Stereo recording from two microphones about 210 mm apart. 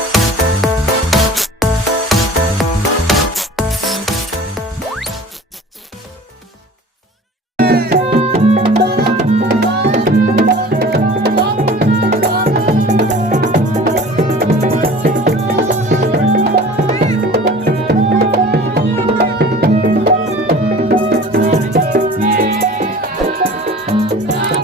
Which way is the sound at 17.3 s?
50° right (ahead or behind).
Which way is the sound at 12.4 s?
45° right (ahead or behind).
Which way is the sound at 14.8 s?
45° right (ahead or behind).